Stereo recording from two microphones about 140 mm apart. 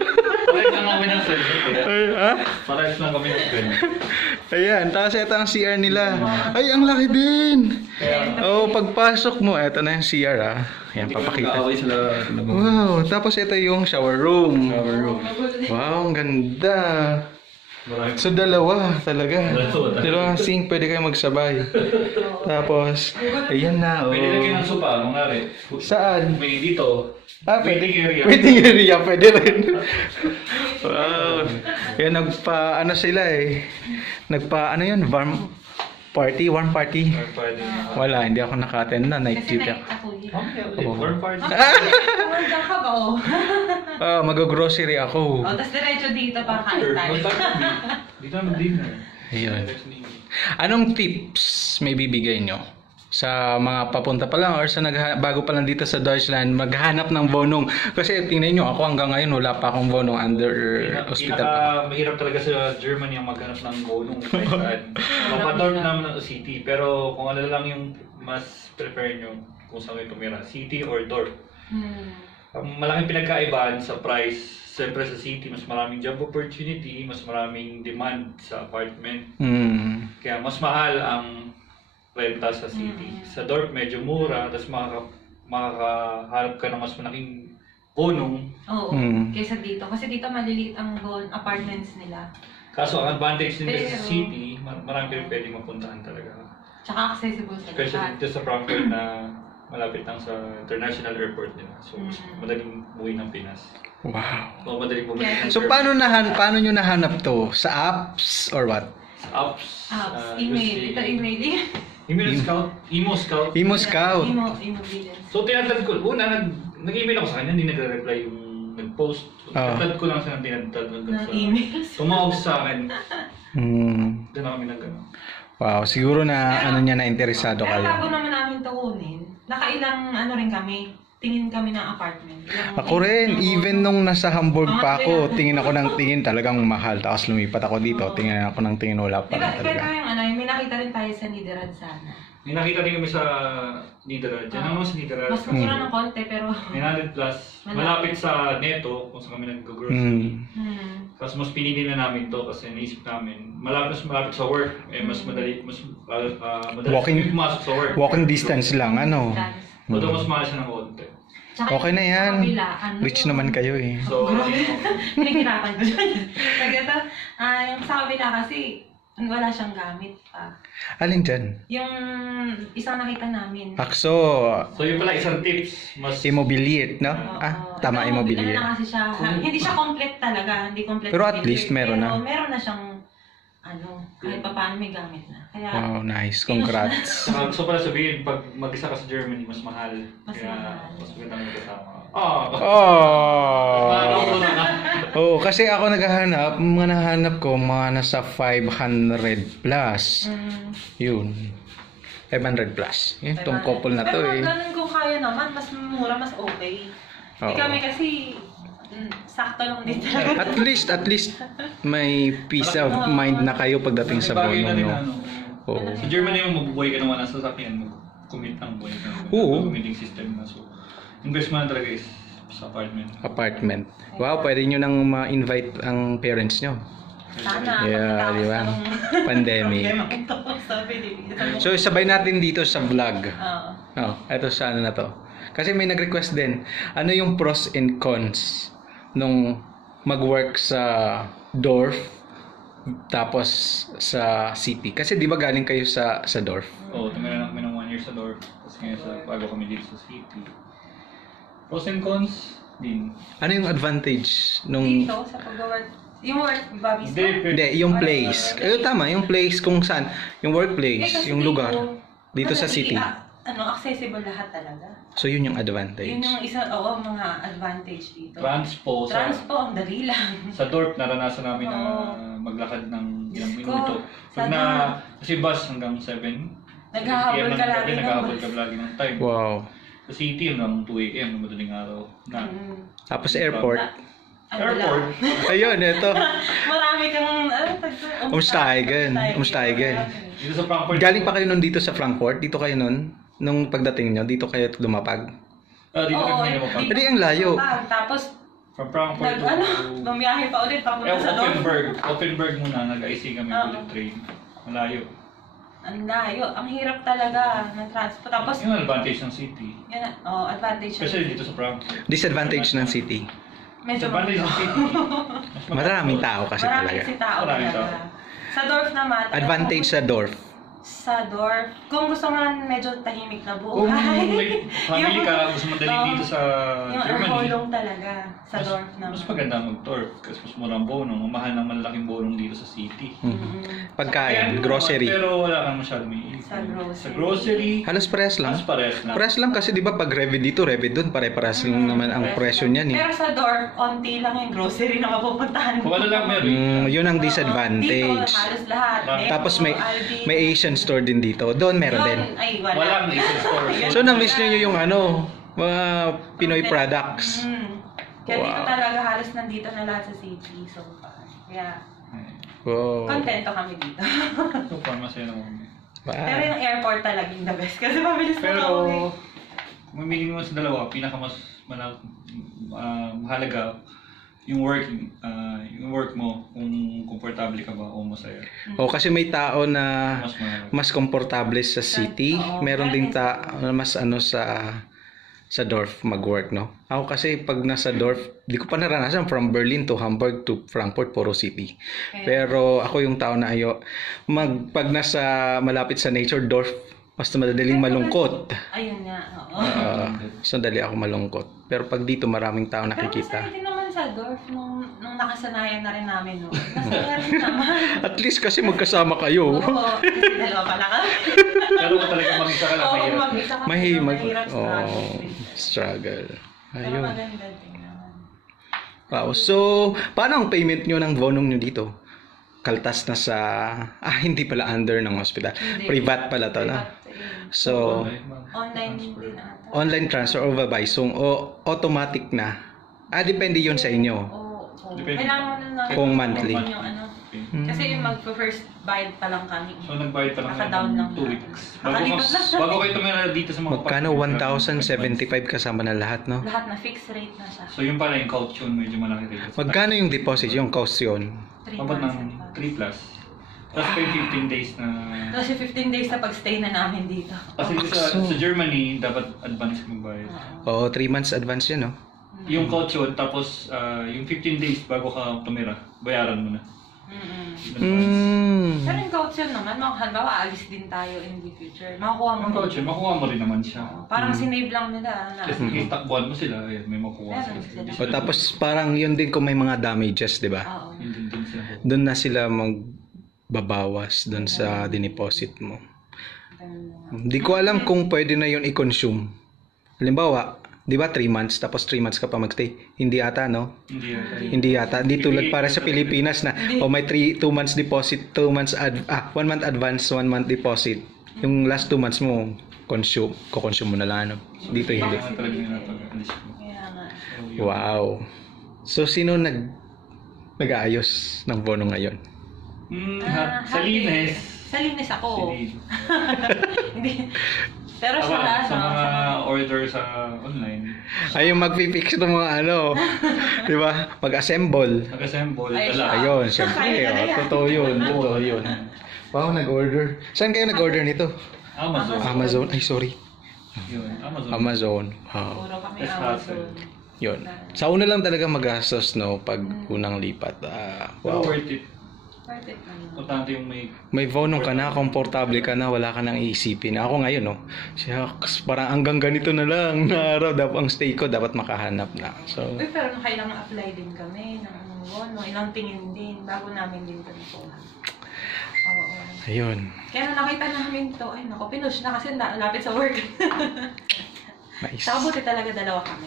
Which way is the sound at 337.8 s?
20° left (ahead or behind).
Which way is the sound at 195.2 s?
15° left (ahead or behind).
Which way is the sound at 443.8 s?
15° left (ahead or behind).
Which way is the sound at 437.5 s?
20° left (ahead or behind).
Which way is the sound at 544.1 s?
30° left (ahead or behind).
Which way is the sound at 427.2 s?
15° left (ahead or behind).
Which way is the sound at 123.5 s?
35° left (ahead or behind).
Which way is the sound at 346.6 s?
20° left (ahead or behind).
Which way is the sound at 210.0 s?
15° left (ahead or behind).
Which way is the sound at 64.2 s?
15° left (ahead or behind).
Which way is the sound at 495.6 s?
20° left (ahead or behind).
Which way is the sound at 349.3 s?
20° left (ahead or behind).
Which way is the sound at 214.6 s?
5° left (ahead or behind).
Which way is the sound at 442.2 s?
25° left (ahead or behind).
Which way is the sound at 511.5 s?
15° left (ahead or behind).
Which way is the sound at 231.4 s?
20° left (ahead or behind).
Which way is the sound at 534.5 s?
20° left (ahead or behind).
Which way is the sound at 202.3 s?
10° left (ahead or behind).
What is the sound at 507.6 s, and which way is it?
Speech, 25° left (ahead or behind).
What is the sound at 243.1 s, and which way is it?
Speech, 25° left (ahead or behind).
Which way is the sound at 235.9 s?
30° left (ahead or behind).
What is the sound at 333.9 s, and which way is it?
Speech, 15° left (ahead or behind).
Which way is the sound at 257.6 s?
20° left (ahead or behind).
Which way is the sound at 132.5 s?
25° left (ahead or behind).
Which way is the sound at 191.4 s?
15° left (ahead or behind).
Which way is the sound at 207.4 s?
15° left (ahead or behind).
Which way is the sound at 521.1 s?
15° left (ahead or behind).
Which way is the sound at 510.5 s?
35° left (ahead or behind).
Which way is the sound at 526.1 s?
15° left (ahead or behind).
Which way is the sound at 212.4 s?
20° left (ahead or behind).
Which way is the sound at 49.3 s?
25° left (ahead or behind).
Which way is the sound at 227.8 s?
20° left (ahead or behind).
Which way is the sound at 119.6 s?
30° left (ahead or behind).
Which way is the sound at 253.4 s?
20° left (ahead or behind).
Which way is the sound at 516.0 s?
20° left (ahead or behind).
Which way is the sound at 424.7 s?
15° left (ahead or behind).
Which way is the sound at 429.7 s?
20° left (ahead or behind).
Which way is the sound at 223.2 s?
20° left (ahead or behind).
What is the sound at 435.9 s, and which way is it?
A man's voice, 20° left (ahead or behind).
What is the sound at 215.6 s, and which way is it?
Speech, 15° left (ahead or behind).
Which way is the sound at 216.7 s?
5° right (ahead or behind).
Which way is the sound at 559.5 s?
30° left (ahead or behind).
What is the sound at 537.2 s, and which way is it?
A man's voice, 40° left (ahead or behind).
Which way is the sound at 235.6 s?
30° left (ahead or behind).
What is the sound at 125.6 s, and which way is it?
A man's voice, 35° left (ahead or behind).